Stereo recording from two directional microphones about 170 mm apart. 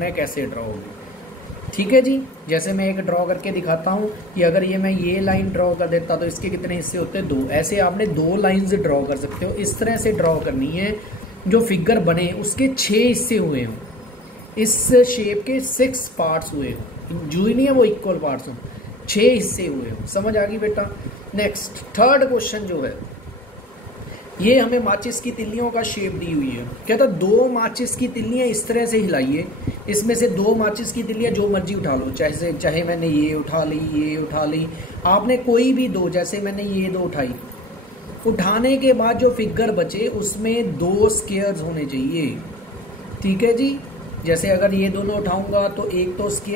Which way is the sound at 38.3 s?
60° left (ahead or behind).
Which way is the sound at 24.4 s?
50° left (ahead or behind).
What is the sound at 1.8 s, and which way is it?
Speech, 55° left (ahead or behind).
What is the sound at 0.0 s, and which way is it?
Speech, 55° left (ahead or behind).